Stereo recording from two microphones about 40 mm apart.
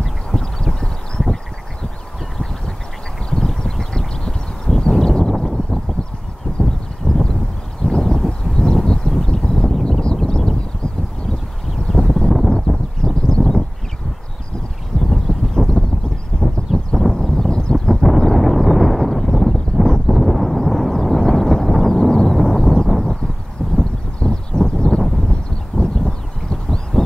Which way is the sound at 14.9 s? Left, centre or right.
Centre.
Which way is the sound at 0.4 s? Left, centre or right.
Centre.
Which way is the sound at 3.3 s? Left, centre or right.
Centre.